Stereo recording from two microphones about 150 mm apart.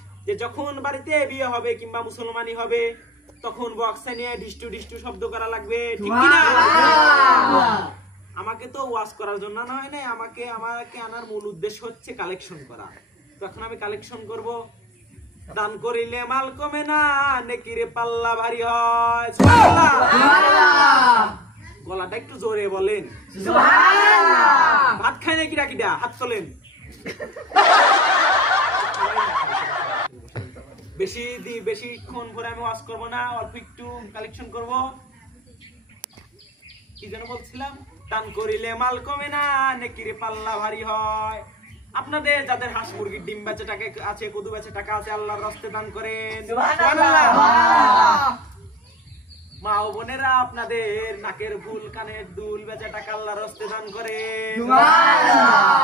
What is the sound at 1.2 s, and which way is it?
A man's voice, 20° left (ahead or behind).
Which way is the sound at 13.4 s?
15° left (ahead or behind).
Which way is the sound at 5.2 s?
15° left (ahead or behind).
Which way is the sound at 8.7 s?
20° left (ahead or behind).